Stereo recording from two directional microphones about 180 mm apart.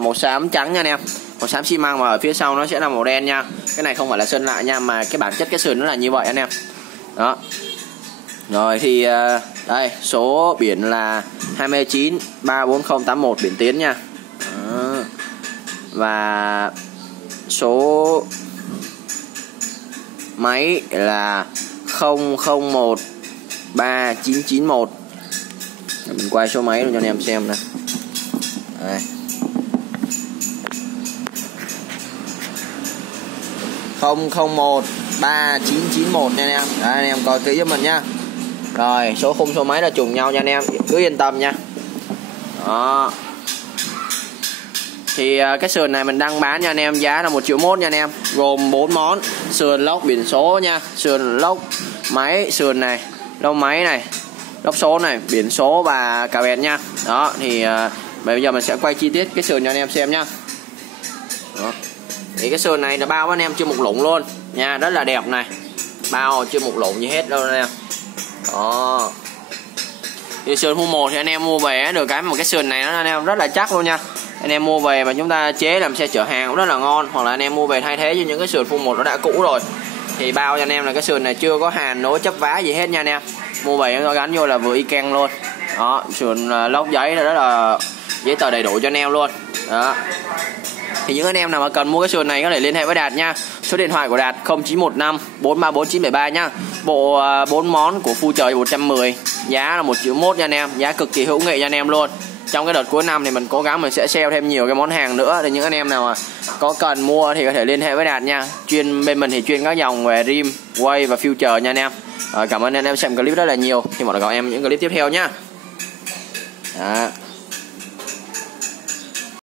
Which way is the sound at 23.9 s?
15° right (ahead or behind).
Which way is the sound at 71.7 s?
Centre (ahead or behind).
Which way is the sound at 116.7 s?
Centre (ahead or behind).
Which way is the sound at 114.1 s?
5° right (ahead or behind).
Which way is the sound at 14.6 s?
Centre (ahead or behind).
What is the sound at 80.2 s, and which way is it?
Speech, 10° right (ahead or behind).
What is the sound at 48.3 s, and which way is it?
Speech, 35° right (ahead or behind).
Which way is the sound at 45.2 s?
5° right (ahead or behind).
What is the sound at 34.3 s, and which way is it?
Speech, 15° right (ahead or behind).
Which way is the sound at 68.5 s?
15° right (ahead or behind).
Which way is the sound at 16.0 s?
10° right (ahead or behind).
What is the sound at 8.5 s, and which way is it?
Speech, 25° right (ahead or behind).